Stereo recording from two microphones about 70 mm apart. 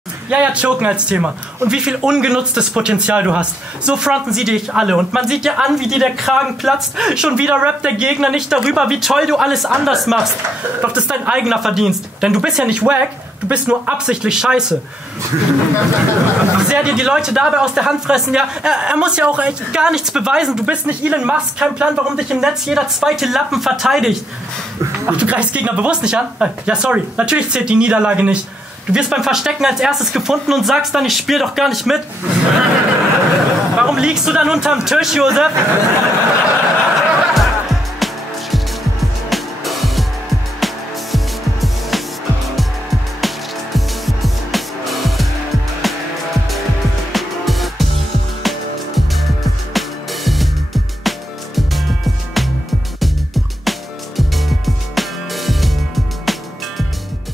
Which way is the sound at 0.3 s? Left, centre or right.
Centre.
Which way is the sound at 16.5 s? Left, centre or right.
Centre.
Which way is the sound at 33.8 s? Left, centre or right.
Centre.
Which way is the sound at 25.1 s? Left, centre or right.
Centre.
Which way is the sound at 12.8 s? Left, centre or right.
Right.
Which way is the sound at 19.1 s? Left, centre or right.
Centre.